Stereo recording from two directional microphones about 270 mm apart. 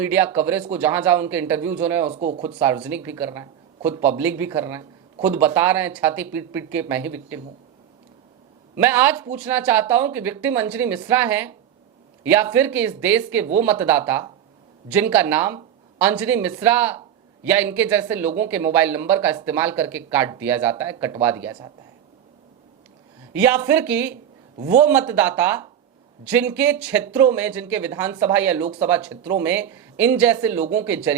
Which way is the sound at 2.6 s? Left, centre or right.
Centre.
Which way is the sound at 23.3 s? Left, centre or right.
Centre.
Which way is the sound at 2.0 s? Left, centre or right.
Right.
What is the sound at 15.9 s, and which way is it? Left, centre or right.
Speech, centre.